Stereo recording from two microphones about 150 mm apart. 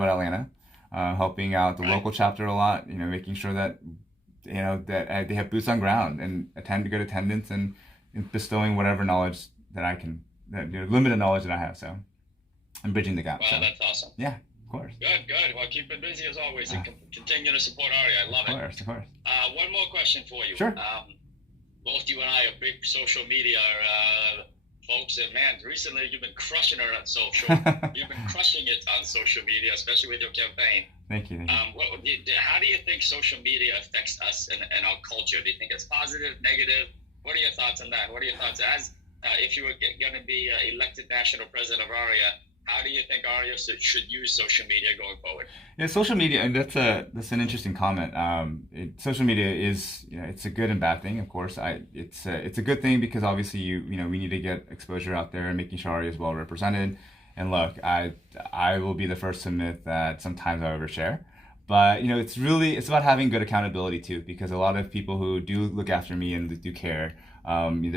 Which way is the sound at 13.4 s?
25° right (ahead or behind).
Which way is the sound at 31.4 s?
30° right (ahead or behind).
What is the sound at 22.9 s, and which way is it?
Speech, 25° right (ahead or behind).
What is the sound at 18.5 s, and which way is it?
Speech, 5° right (ahead or behind).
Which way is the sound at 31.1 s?
Centre (ahead or behind).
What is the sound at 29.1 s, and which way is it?
Speech, 30° right (ahead or behind).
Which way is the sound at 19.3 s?
25° right (ahead or behind).